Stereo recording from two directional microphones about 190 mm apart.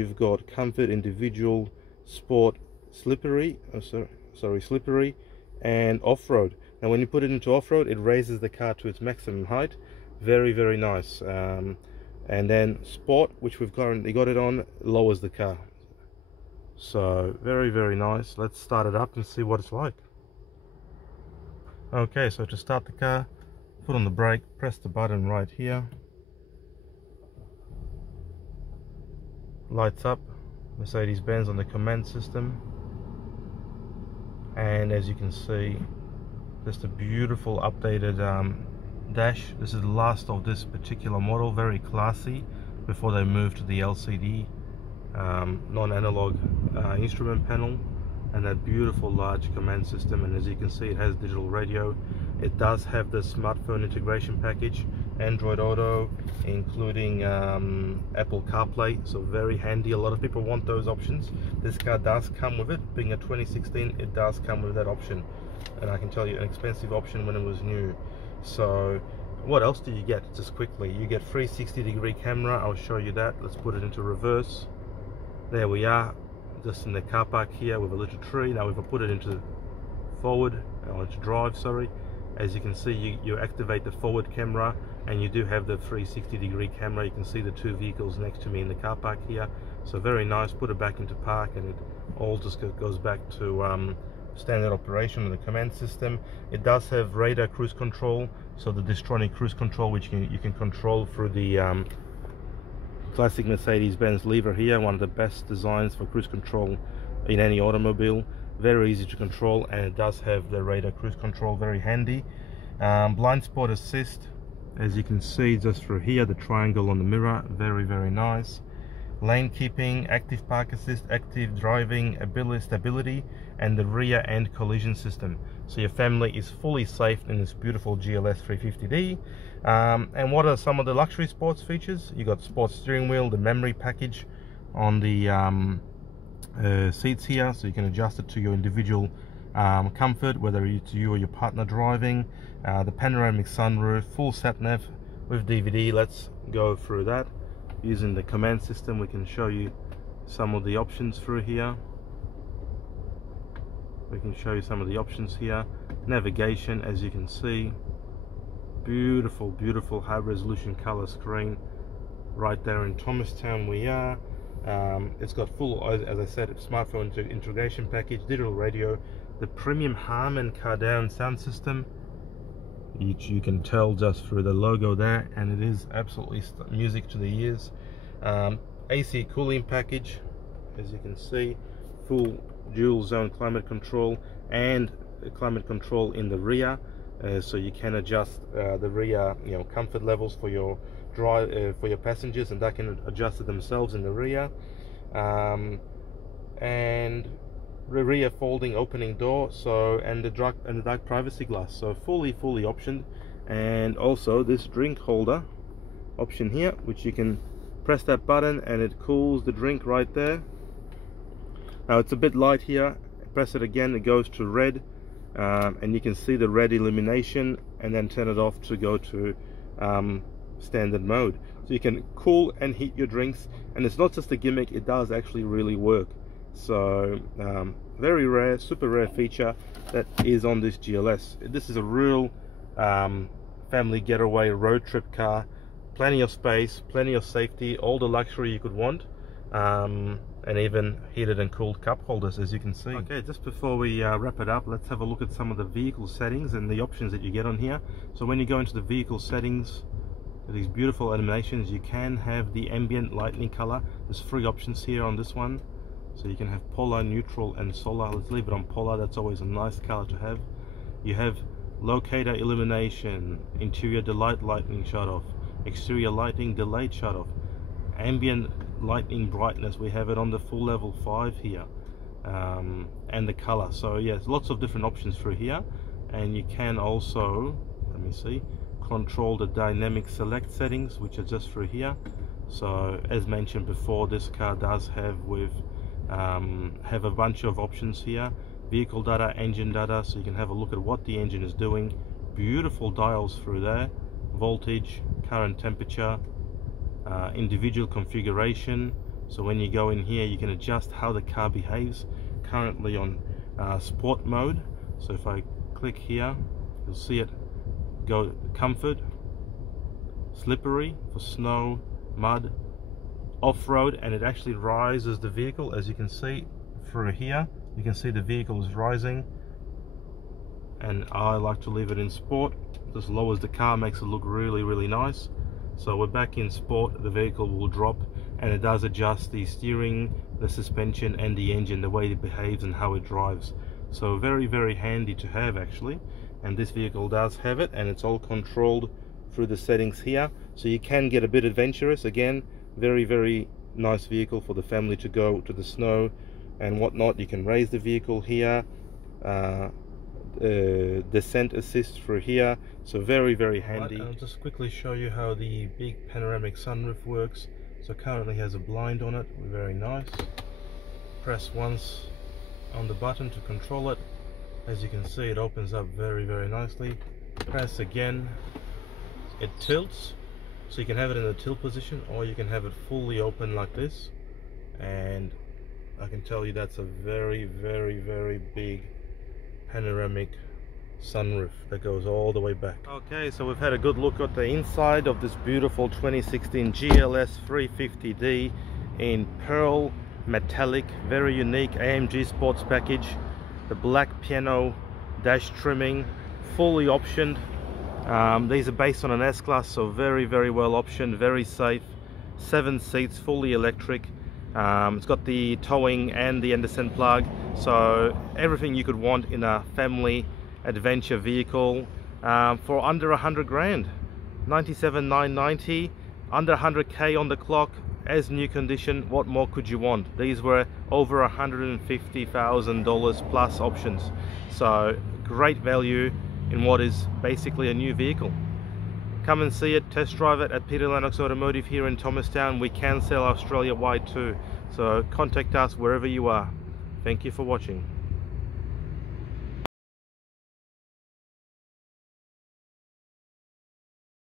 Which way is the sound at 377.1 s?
30° left (ahead or behind).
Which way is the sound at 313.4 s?
35° left (ahead or behind).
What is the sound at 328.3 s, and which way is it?
Speech, 35° left (ahead or behind).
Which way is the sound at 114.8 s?
5° right (ahead or behind).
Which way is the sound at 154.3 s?
10° left (ahead or behind).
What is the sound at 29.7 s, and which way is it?
Speech, 5° left (ahead or behind).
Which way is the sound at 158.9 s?
10° left (ahead or behind).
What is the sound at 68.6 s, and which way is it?
Speech, 20° left (ahead or behind).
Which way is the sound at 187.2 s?
15° left (ahead or behind).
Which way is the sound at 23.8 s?
20° left (ahead or behind).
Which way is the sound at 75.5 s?
10° left (ahead or behind).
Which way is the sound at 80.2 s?
10° left (ahead or behind).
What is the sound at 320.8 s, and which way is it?
Speech, 25° left (ahead or behind).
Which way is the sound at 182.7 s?
20° left (ahead or behind).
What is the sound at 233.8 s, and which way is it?
Speech, 20° left (ahead or behind).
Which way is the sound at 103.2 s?
30° left (ahead or behind).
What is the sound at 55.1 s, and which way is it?
Speech, 25° left (ahead or behind).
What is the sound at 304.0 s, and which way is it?
Speech, 35° left (ahead or behind).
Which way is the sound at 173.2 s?
Centre (ahead or behind).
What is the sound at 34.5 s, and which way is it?
Speech, centre (ahead or behind).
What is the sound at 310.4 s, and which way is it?
Speech, 35° left (ahead or behind).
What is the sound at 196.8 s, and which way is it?
Speech, 30° left (ahead or behind).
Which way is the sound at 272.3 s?
30° left (ahead or behind).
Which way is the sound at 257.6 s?
30° left (ahead or behind).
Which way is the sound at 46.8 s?
15° left (ahead or behind).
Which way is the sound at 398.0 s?
5° right (ahead or behind).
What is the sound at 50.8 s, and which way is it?
Speech, 15° left (ahead or behind).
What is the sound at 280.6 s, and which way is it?
Speech, 30° left (ahead or behind).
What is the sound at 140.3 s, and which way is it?
Speech, 20° left (ahead or behind).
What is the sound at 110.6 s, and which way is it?
Speech, 20° left (ahead or behind).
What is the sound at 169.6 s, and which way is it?
Speech, 15° left (ahead or behind).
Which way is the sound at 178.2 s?
40° left (ahead or behind).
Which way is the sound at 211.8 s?
20° left (ahead or behind).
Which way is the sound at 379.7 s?
35° left (ahead or behind).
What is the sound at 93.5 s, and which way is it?
Speech, 20° left (ahead or behind).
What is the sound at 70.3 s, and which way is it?
Speech, 20° left (ahead or behind).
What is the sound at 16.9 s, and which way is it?
Speech, 25° left (ahead or behind).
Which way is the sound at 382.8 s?
Centre (ahead or behind).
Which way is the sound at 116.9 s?
10° left (ahead or behind).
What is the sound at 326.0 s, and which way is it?
Speech, 30° left (ahead or behind).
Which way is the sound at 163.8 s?
25° left (ahead or behind).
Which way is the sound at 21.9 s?
5° left (ahead or behind).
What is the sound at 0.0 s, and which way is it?
Speech, 30° left (ahead or behind).